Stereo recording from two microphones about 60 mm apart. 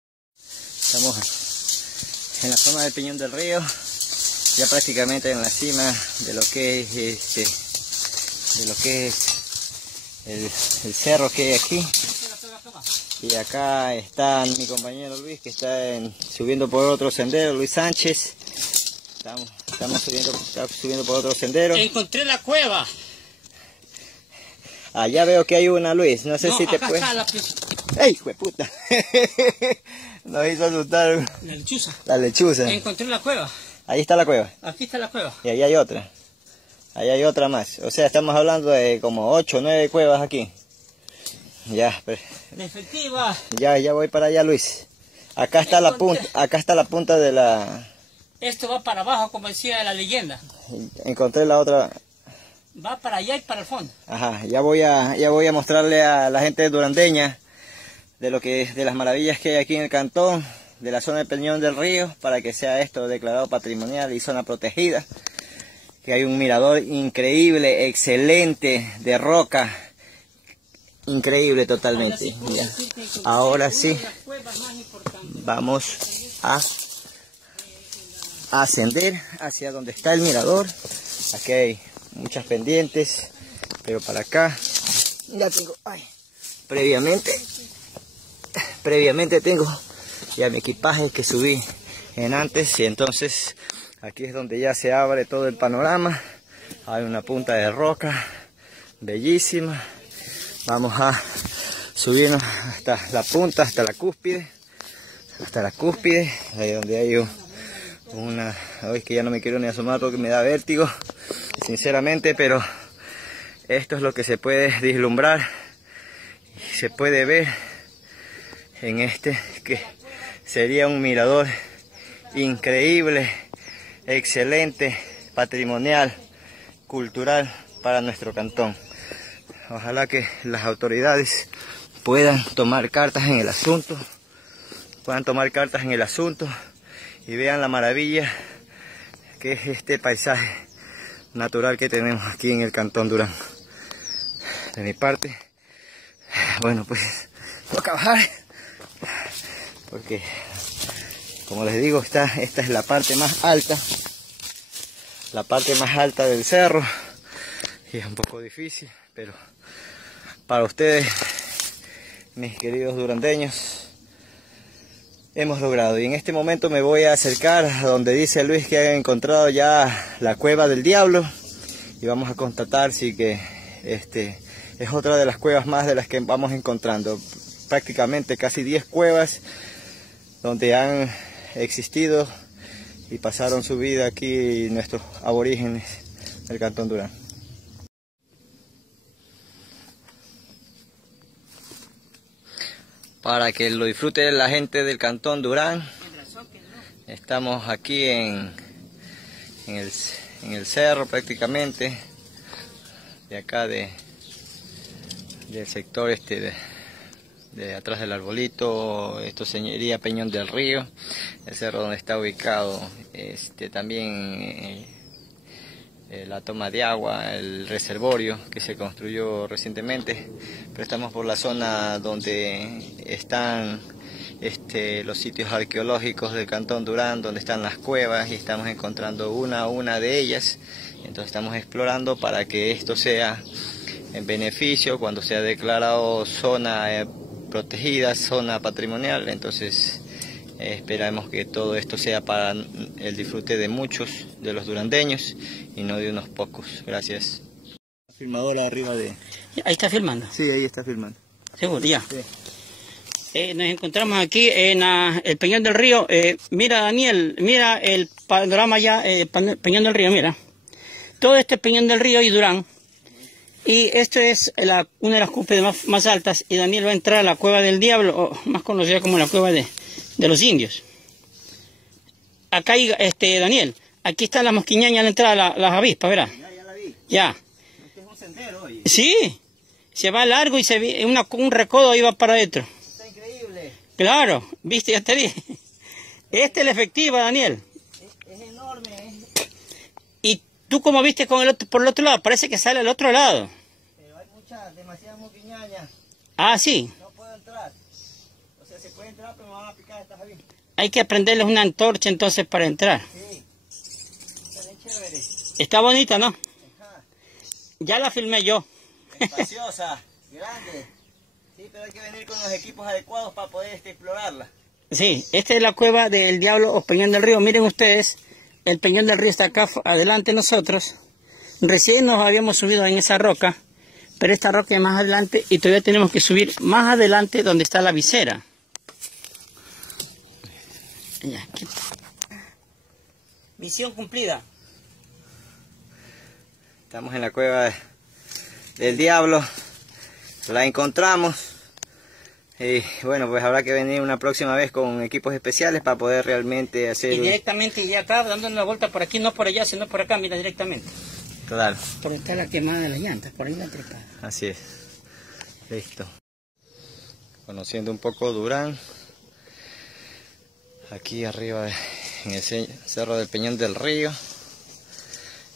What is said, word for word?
Estamos en la zona del Peñón del Río, ya prácticamente en la cima de lo que es este, de lo que es el, el cerro que hay aquí. Y acá está mi compañero Luis, que está en, subiendo por otro sendero, Luis Sánchez. Estamos, estamos subiendo, estamos subiendo por otro sendero. Encontré la cueva. Allá veo que hay una, Luis. No sé no, si te puedes. La... ¡Ey, hijo de puta! Nos hizo asustar. La lechuza. La lechuza. Encontré la cueva. Ahí está la cueva. Aquí está la cueva. Y ahí hay otra. Ahí hay otra más. O sea, estamos hablando de como ocho o nueve cuevas aquí. Ya, pero... Efectiva. Ya, ya voy para allá, Luis. Acá está Encontré... la punta, acá está la punta de la... Esto va para abajo, como decía la leyenda. Encontré la otra... Va para allá y para el fondo. Ajá, ya voy a, ya voy a mostrarle a la gente durandeña de lo que de las maravillas que hay aquí en el cantón, de la zona del Peñón del Río, para que sea esto declarado patrimonial y zona protegida. Que hay un mirador increíble, excelente, de roca, increíble totalmente. Ya. Ahora sí, vamos a ascender hacia donde está el mirador. Aquí hay muchas pendientes, pero para acá ya tengo, ay, previamente, previamente tengo ya mi equipaje que subí en antes, y entonces aquí es donde ya se abre todo el panorama. Hay una punta de roca bellísima. Vamos a subirnos hasta la punta, hasta la cúspide, hasta la cúspide, ahí donde hay un, una, hoy que ya no me quiero ni asomar porque me da vértigo, sinceramente, pero esto es lo que se puede vislumbrar y se puede ver en este, que sería un mirador increíble, excelente, patrimonial, cultural para nuestro cantón. Ojalá que las autoridades puedan tomar cartas en el asunto, puedan tomar cartas en el asunto y vean la maravilla que es este paisaje natural que tenemos aquí en el Cantón Durán. De mi parte, bueno, pues toca bajar, porque como les digo, esta, esta es la parte más alta, la parte más alta del cerro, y es un poco difícil, pero para ustedes, mis queridos durandeños, hemos logrado. Y en este momento me voy a acercar a donde dice Luis que ha encontrado ya la cueva del diablo, y vamos a constatar si que este es otra de las cuevas más de las que vamos encontrando. Prácticamente casi diez cuevas donde han existido y pasaron su vida aquí nuestros aborígenes del Cantón Durán. Para que lo disfrute la gente del Cantón Durán. Estamos aquí en, en, el, en el cerro prácticamente, de acá de, del sector este de, de atrás del arbolito. Esto sería Peñón del Río, el cerro donde está ubicado este también eh, eh, la toma de agua, el reservorio que se construyó recientemente. Pero estamos por la zona donde están este, los sitios arqueológicos del Cantón Durán, donde están las cuevas, y estamos encontrando una a una de ellas. Entonces estamos explorando para que esto sea en beneficio cuando sea declarado zona eh, protegida, zona patrimonial. Entonces eh, esperamos que todo esto sea para el disfrute de muchos de los durandeños y no de unos pocos. Gracias. La filmadora arriba de... Ahí está filmando. Sí, ahí está filmando. Seguro, ya. Sí. Eh, nos encontramos aquí en uh, el Peñón del Río. Eh, mira, Daniel, mira el panorama ya, eh, Peñón del Río, mira. Todo este Peñón del Río y Durán. Y esto es la, una de las cúpulas más, más altas. Y Daniel va a entrar a la Cueva del Diablo, o más conocida como la Cueva de, de los Indios. Acá hay, este, Daniel, aquí está la mosquiñaña a la entrada, la, las avispas, ¿verdad? Ya, ya la vi. Ya. Este es un sendero, oye. Sí, se va largo y se ve una, un recodo ahí va para adentro. Está increíble. Claro, viste, ya te dije. Esta es la efectiva, Daniel. Es, es enorme. Es... Y tú como viste con el otro, por el otro lado, parece que sale al otro lado. Pero hay muchas, demasiadas mosquiñañas. Ah, sí. No puedo entrar. O sea, se puede entrar, pero me van a picar estas avispas. Hay que prenderles una antorcha entonces para entrar. Sí. Está bien chévere. Está bonita, ¿no? Ajá. Ya la filmé yo. Espaciosa, grande. Sí, pero hay que venir con los equipos adecuados para poder este, explorarla. Sí, esta es la Cueva del Diablo o Peñón del Río. Miren ustedes, el Peñón del Río está acá adelante de nosotros. Recién nos habíamos subido en esa roca, pero esta roca es más adelante y todavía tenemos que subir más adelante donde está la visera. Ya, aquí. Misión cumplida. Estamos en la Cueva del Diablo. La encontramos. Y bueno, pues habrá que venir una próxima vez con equipos especiales para poder realmente hacer... Y directamente y de acá, dando una vuelta por aquí, no por allá, sino por acá, mira, directamente. Claro. Por estar la quemada de las llantas, por ahí la trepada. Así es. Listo. Conociendo un poco Durán. Aquí arriba en el cerro del Peñón del Río.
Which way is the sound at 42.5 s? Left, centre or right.
Right.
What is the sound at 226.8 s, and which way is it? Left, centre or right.
Speech, centre.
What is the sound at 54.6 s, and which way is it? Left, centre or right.
Speech, right.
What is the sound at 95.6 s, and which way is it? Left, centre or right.
Speech, right.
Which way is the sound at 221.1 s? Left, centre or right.
Centre.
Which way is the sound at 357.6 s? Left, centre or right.
Centre.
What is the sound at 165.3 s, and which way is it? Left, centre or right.
Speech, centre.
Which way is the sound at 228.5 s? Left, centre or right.
Centre.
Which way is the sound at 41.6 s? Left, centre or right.
Centre.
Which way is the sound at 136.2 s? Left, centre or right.
Centre.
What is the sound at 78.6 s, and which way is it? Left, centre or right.
Speech, right.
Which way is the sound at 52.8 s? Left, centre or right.
Centre.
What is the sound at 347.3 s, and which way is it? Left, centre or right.
Speech, right.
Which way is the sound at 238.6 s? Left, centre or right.
Centre.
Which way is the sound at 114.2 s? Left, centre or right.
Right.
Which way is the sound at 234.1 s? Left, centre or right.
Right.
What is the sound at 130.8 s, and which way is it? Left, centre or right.
Speech, right.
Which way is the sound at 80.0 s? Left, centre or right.
Right.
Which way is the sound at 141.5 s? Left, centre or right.
Right.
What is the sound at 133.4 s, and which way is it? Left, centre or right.
Speech, right.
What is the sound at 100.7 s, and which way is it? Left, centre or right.
Speech, right.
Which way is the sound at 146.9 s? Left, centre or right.
Right.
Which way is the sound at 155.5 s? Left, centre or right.
Centre.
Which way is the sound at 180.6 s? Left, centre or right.
Centre.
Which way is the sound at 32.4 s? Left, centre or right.
Centre.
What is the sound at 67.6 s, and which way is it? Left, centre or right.
Speech, centre.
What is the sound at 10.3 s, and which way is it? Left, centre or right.
Speech, centre.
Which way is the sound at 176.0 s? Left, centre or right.
Centre.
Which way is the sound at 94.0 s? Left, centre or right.
Right.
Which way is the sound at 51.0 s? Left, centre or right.
Right.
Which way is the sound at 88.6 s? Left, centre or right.
Right.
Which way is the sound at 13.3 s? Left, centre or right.
Centre.